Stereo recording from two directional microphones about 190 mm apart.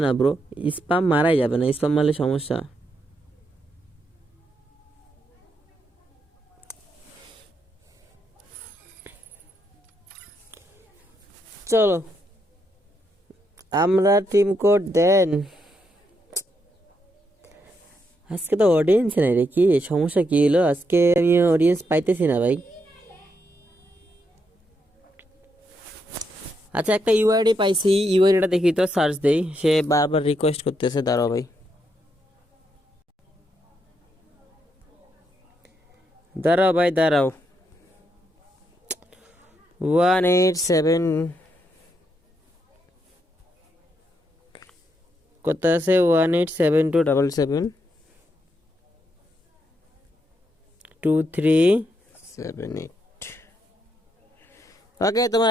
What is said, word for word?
না bro, spam মারাই যাবে না, স্প্যাম মারলে সমস্যা। চলো আমরা টিম কোড দেন। আজকে তো অডিয়েন্স নাই রে, কি সমস্যা কি হলো আজকে? আমি অডিয়েন্স পাইতেছি না ভাই। আচ্ছা একটা ইউআইডি পাইছি, ইউআইডিটা দেখি তো, সার্চ দেই। সে বারবার রিকোয়েস্ট করতেছে, দাঁড়াও ভাই দাঁড়াও ভাই দাঁড়াও। ওয়ান এইট সেভেন কত আছে? One eight seven two double seven two three seven eight. ওকে তোমার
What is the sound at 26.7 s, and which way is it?
Speech, 5° right (ahead or behind).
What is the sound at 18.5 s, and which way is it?
Speech, 10° right (ahead or behind).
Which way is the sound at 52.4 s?
15° left (ahead or behind).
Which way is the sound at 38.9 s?
5° right (ahead or behind).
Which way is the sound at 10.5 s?
15° right (ahead or behind).